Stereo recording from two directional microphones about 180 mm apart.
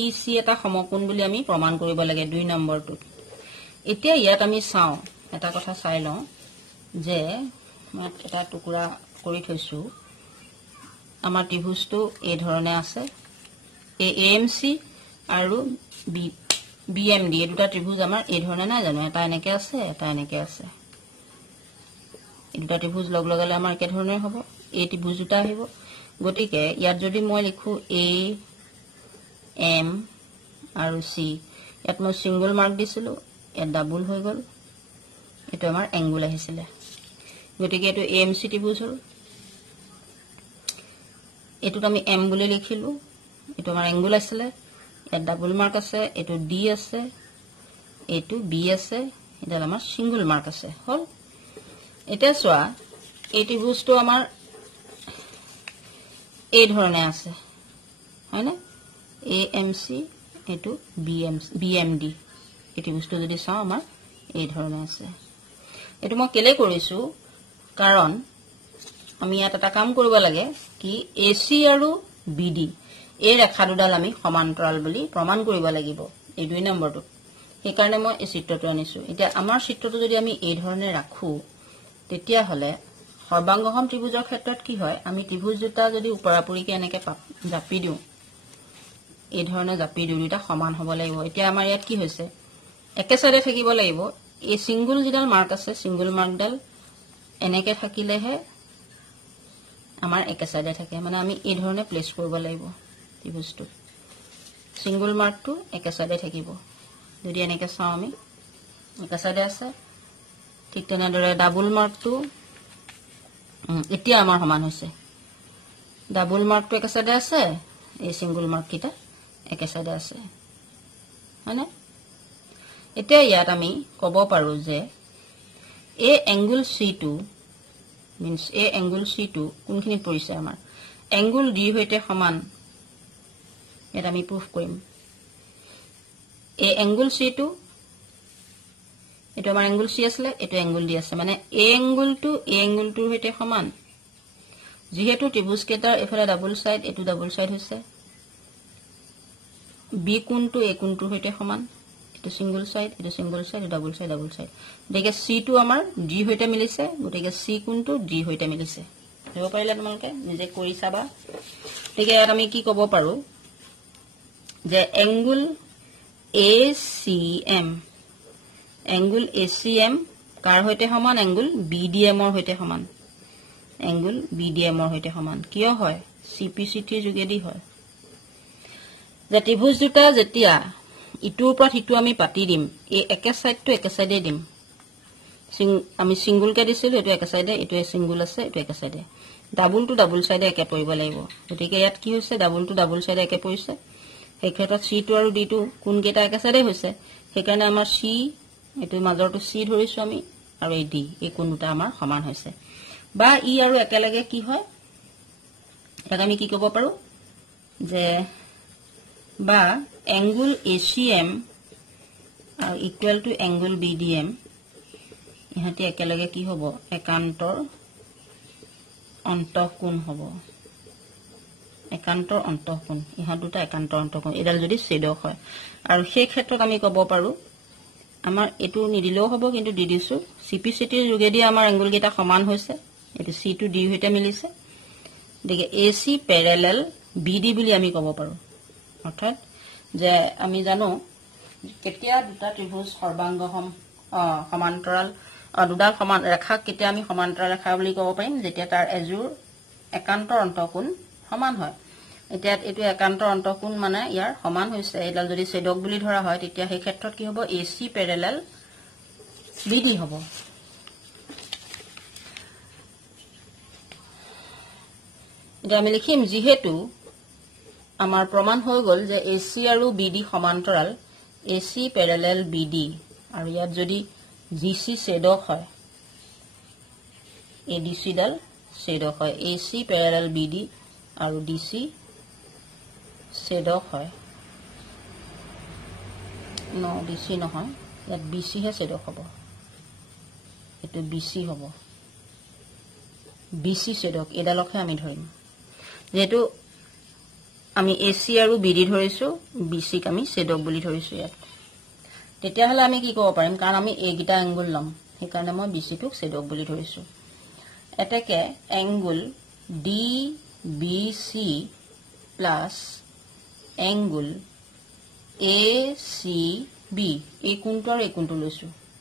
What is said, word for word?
EC এটা সমকোণ বুলি আমি প্ৰমাণ কৰিব লাগে দুই নম্বৰটো এতিয়া ইয়াত আমি চাও এটা কথা চাই লওঁ যে মই এটা টুকুৰা কৰি থৈছো আমাৰ ত্ৰিভুজটো এই ধৰণে আছে এ এএমসি আৰু বি বিএমডি এই দুটা ত্ৰিভুজ আমাৰ এই ধৰণে না জানো এটা এনেকে আছে এটা এনেকে আছে এই দুটা ত্ৰিভুজ লগ লগালে আমাৰ কি ধৰণে হ'ব এই ত্ৰিভুজ দুটা আহিব গতিকে ইয়াত যদি মই লিখো এ এম আৰু সি ইয়াত মই সিঙ্গল মাৰ্ক দিছিলো ইয়াত ডাবল হৈ গল এটো আমাৰ এংগুল আহিছিলে গতিকে এটো এএমসি ত্ৰিভুজ হল এটোত আমি এম বুলি লিখিলো এটো আমাৰ এংগুল আছিল ইয়াত ডাবল মাৰ্ক আছে এটো ডি আছে এটো বি আছে এটা আমাৰ সিঙ্গল মাৰ্ক আছে হল এটা সোয়া এই ত্ৰিভুজটো আমাৰ এই ধৰণে আছে হয় না এএমসি এটো বিএমসি বিএমডি এই ত্ৰিভুজটো যদি চাও আমাৰ এই ধৰণে আছে এটো মই কেলে কৰিছো কাৰণ আমি ইয়াত এটা কাম কৰিব লাগে কি এসি আৰু বিডি এই ৰেখা দুডাল আমি সমান্তৰাল বুলি প্ৰমাণ কৰিব লাগিব এই দুই নম্বৰটো সেই কাৰণে মই এই চিত্ৰটো আনিছো এতিয়া আমাৰ চিত্ৰটো যদি আমি এই ধৰণে ৰাখো তেতিয়া হলে সৰ্বাংগসম ত্ৰিভুজৰ ক্ষেত্ৰত কি হয় আমি ত্ৰিভুজ দুটা যদি উপৰাপৰিকে এনেকে জাপি দিও এই ধৰণে জাপি দিও দুটা সমান হ'ব লাগিব এতিয়া আমাৰ ইয়াত কি হৈছে একে সাইডে থাকিব লাগিব এই সিঙ্গল যিডাল মাৰ্ক আছে সিঙ্গল মাৰ্কডাল এনেকে থাকিলেহে আমাৰ একে সাইডে থাকে মানে আমি এই ধৰণে প্লেস কৰিব লাগিব ত্ৰিভুজটো সিঙ্গল মাৰ্কটো একে সাইডে থাকিব যদি এনেকে চাও আমি একে সাইডে আছে ঠিক তেনেদৰে ডাবল মাৰ্কটো এতিয়া আমাৰ সমান হৈছে ডাবল মাৰ্কটো একে সাইডে আছে এই সিঙ্গল মাৰ্ক কিটা একে সাইডে আছে মানে এতিয়া ইয়াত আমি কব পাৰো যে এ angle C two means a angle C two কোনখিনি পৰিছে আমাৰ angle D হৈতে সমান এটা আমি প্রুফ কৰিম a angle C two এটো আমাৰ angle C আছে এটো angle D আছে মানে a angle to a angle to হৈতে সমান যেহেতু ত্ৰিভুজ কেটাৰ এফালে ডাবল সাইড এটো ডাবল সাইড হৈছে b কোণ to a কোণ to হৈতে সমান এটো সিঙ্গল সাইড এটো single side double side double side দেখে সি টু আমাৰ ডি হৈতে মিলিছে গতিকে সি কোণটো ডি হৈতে মিলিছে হ'ব পাৰিলে তোমালোকে নিজে কৰি চাবা ঠিক আছে আমি কি ক'ব পাৰো the angle A C M, angle A C M car होते समान angle B D M और होते समान, angle B D M और होते समान क्यों है C P C T जुगेदी है যে ত্ৰিভুজ দুটা যেতিয়া ইটোৰ পৰা ইটো আমি পাতি দিম এই একে সাইডটো একে সাইডে দিম আমি সিঙ্গল কে দিছিল এটো একে সাইডে এটো সিঙ্গল আছে এটো একে সাইডে ডাবল টু ডাবল সাইডে একে পৰিব লাগিব গতিকে ইয়াত কি হৈছে ডাবল টু ডাবল সাইডে একে পৰিছে এই ক্ষেত্ৰত C টু আৰু D টু কোন কেটা একে সাইডে হৈছে সেইকাৰণে আমাৰ C এটো মাজৰটো C ধৰিছো আমি আৰু এই D এই কোন দুটা আমাৰ সমান হৈছে বা ই আৰু একেলগে কি হয় এটা আমি কি ক'ব পাৰো যে বা angle A C M are equal to angle B D M ইহাতে একেলগে কি হ'ব একান্তৰ অন্তঃকোণ হ'ব একান্তৰ অন্তঃকোণ ইহা দুটা একান্তৰ অন্তঃকোণ এডাল যদি ছেদক হয় আৰু সেই ক্ষেত্ৰত আমি ক'ব পাৰো আমাৰ এটো নিদিলেও হ'ব কিন্তু দি দিছো C P C T ৰ যোগেদি আমাৰ angle কেটা সমান হৈছে এটো C to D হৈতে মিলিছে দেখে A C parallel B D বুলি আমি ক'ব পাৰো অৰ্থাৎ যে আমি জানো কেতিয়া দুটা ত্ৰিভুজ সৰ্বাংগহম সমান্তৰাল দুডাল সমান ৰেখা কেতিয়া আমি সমান্তৰাল ৰেখা বুলি ক'ব পাৰিম যেতিয়া তাৰ এজোৰ একান্তৰ অন্তঃকোণ সমান হয় এতিয়া এটো একান্তৰ অন্তঃকোণ মানে ইয়াৰ সমান হৈছে এডাল যদি ছেদক বুলি ধৰা হয় তেতিয়া সেই ক্ষেত্ৰত কি হ'ব A C parallel B D হ'ব এটা আমি লিখিম যেহেতু আমাৰ প্ৰমাণ হৈ গল যে A C আৰু B D সমান্তৰাল A C parallel B D আৰু ইয়াত যদি G C ছেদক হয় A D C ডাল ছেদক হয় A C parallel B D আৰু D C ছেদক হয় ন D C নহয় ইয়াত B C হে ছেদক হ'ব এটো B C হ'ব B C ছেদক এডালকে আমি ধৰিম যেটো আমি A C আৰু B D ধৰিছো B C ক আমি ছেদক বুলি ধৰিছো ইয়াত তেতিয়া হলে আমি কি ক'ব পাৰিম কাৰণ আমি এই গিটা এংগল লম সেই কাৰণে মই B C টোক ছেদক বুলি ধৰিছো এটাকে angle D B C plus angle A C B এই কোণটো আৰু এই কোণটো লৈছো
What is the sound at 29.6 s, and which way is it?
Speech, 25° right (ahead or behind).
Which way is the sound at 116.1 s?
25° right (ahead or behind).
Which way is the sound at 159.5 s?
35° right (ahead or behind).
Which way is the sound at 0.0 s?
35° right (ahead or behind).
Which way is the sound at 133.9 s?
30° right (ahead or behind).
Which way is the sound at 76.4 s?
30° right (ahead or behind).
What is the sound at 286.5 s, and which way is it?
Speech, 25° right (ahead or behind).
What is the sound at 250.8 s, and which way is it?
A woman's voice, 5° right (ahead or behind).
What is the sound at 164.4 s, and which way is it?
Speech, 40° right (ahead or behind).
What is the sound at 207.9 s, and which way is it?
Speech, 35° right (ahead or behind).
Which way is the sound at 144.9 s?
30° right (ahead or behind).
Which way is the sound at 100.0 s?
30° right (ahead or behind).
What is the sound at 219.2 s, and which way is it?
Speech, 35° right (ahead or behind).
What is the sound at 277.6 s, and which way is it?
A woman's voice, 30° right (ahead or behind).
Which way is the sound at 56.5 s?
30° right (ahead or behind).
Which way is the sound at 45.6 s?
30° right (ahead or behind).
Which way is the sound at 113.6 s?
25° right (ahead or behind).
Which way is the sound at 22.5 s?
30° right (ahead or behind).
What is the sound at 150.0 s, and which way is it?
Speech, 30° right (ahead or behind).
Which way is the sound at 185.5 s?
30° right (ahead or behind).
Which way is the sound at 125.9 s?
30° right (ahead or behind).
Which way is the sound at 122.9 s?
25° right (ahead or behind).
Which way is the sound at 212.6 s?
35° right (ahead or behind).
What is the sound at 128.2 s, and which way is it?
Speech, 30° right (ahead or behind).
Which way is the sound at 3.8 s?
30° right (ahead or behind).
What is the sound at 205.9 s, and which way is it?
Speech, 35° right (ahead or behind).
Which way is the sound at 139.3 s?
30° right (ahead or behind).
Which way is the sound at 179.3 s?
35° right (ahead or behind).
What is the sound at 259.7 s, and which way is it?
Speech, 15° right (ahead or behind).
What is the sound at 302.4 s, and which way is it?
A woman's voice, 25° right (ahead or behind).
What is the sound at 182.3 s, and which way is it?
Speech, 30° right (ahead or behind).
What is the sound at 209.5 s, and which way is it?
Speech, 35° right (ahead or behind).